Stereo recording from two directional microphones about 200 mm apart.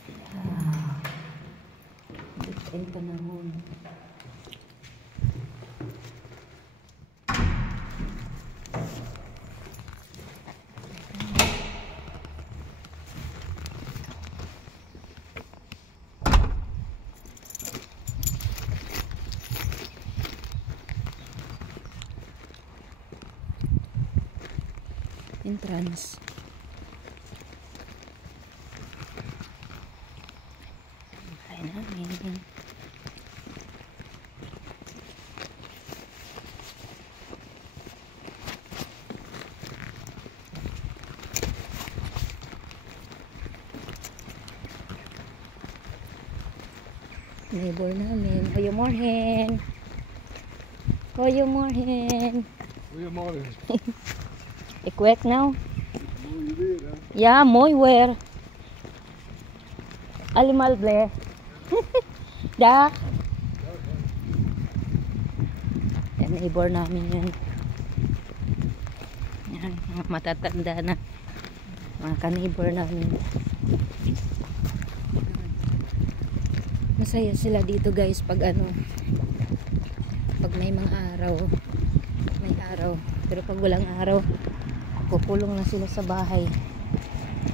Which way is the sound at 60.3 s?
25° right (ahead or behind).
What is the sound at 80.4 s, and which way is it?
Speech, 50° right (ahead or behind).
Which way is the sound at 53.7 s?
20° right (ahead or behind).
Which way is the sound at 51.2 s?
40° right (ahead or behind).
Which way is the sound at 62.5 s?
25° right (ahead or behind).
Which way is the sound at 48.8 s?
40° right (ahead or behind).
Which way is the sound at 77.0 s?
45° right (ahead or behind).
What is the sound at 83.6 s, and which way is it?
Speech, 40° right (ahead or behind).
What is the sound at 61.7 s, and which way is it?
Horse, 15° right (ahead or behind).